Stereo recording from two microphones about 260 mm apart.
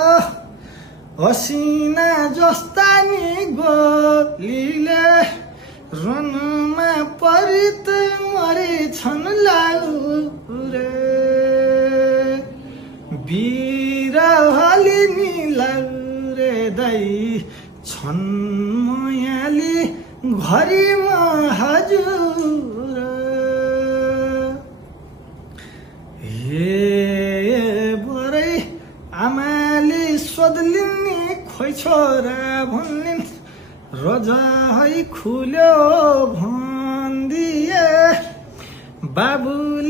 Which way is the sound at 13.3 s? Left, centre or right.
Centre.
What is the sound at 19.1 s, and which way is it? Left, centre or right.
Music, centre.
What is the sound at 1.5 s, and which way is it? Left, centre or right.
Female singing, centre.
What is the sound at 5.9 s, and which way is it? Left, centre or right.
Speech, centre.